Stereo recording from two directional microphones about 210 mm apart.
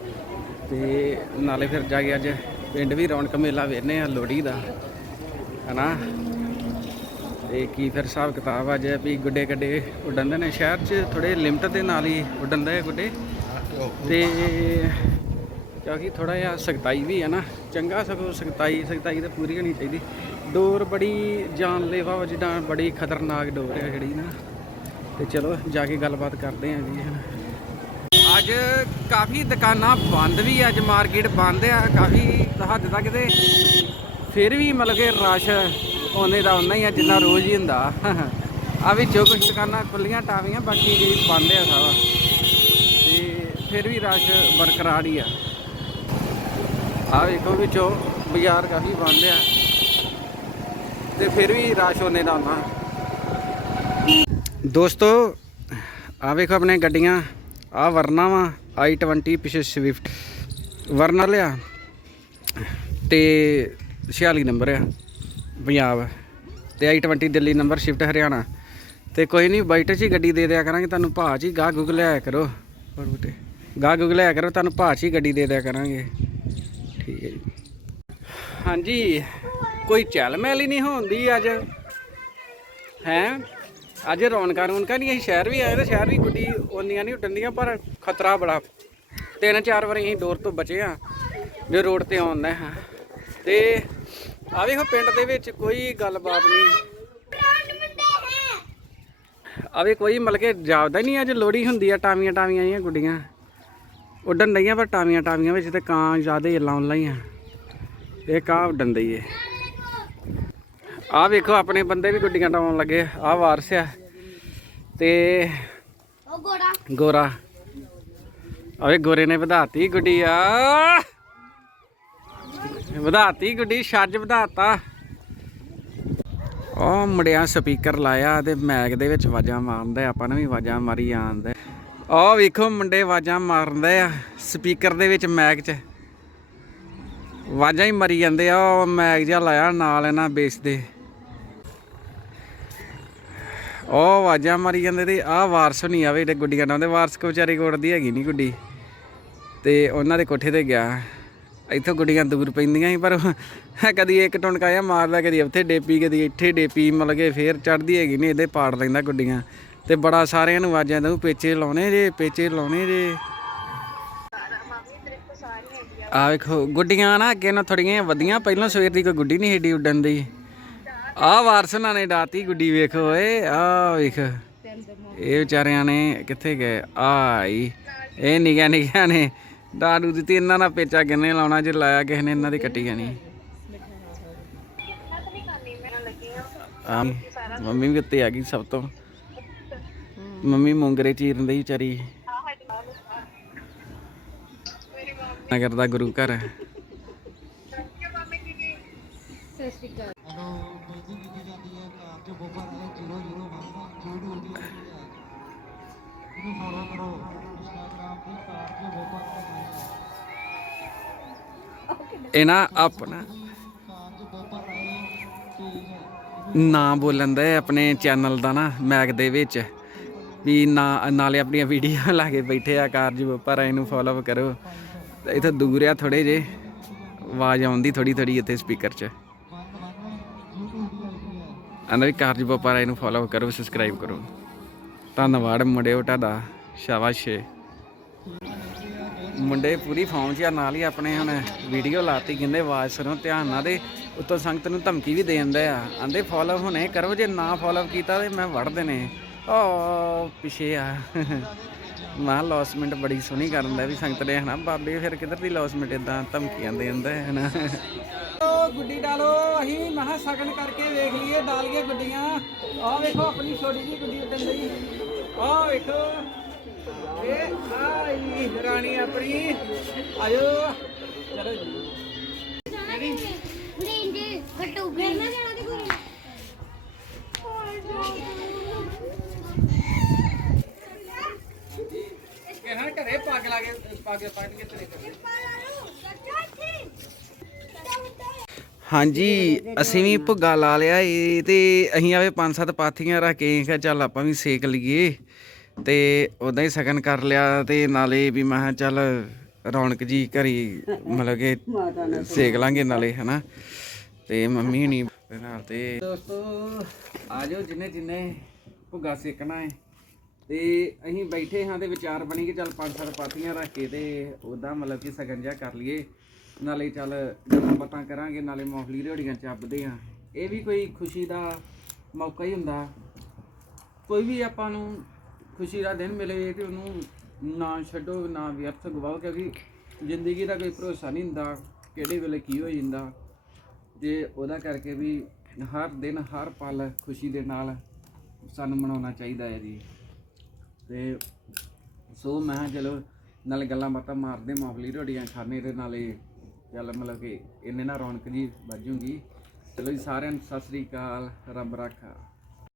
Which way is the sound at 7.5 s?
Centre (ahead or behind).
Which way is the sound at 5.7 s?
Centre (ahead or behind).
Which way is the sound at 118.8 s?
5° right (ahead or behind).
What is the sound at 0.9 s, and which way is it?
Speech, 5° left (ahead or behind).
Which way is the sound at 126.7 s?
10° left (ahead or behind).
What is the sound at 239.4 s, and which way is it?
Speech, 5° left (ahead or behind).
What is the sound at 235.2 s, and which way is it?
Speech, 10° left (ahead or behind).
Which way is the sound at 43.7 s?
10° left (ahead or behind).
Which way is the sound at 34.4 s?
10° left (ahead or behind).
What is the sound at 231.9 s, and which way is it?
Speech, 10° left (ahead or behind).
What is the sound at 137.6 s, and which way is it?
Speech, 5° left (ahead or behind).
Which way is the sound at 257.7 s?
10° right (ahead or behind).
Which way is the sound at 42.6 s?
20° right (ahead or behind).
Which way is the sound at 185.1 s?
30° left (ahead or behind).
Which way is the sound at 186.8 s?
10° left (ahead or behind).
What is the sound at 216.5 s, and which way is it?
Speech, 5° left (ahead or behind).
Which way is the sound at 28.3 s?
10° left (ahead or behind).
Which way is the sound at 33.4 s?
15° right (ahead or behind).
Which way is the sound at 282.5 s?
50° right (ahead or behind).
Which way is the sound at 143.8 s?
5° left (ahead or behind).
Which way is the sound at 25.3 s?
Centre (ahead or behind).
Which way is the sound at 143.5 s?
5° left (ahead or behind).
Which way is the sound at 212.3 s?
5° left (ahead or behind).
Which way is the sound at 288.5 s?
5° left (ahead or behind).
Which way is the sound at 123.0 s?
5° right (ahead or behind).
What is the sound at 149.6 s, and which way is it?
Speech, 5° left (ahead or behind).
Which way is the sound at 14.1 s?
Centre (ahead or behind).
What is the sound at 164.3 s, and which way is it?
Music, 20° left (ahead or behind).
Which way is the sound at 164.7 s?
15° left (ahead or behind).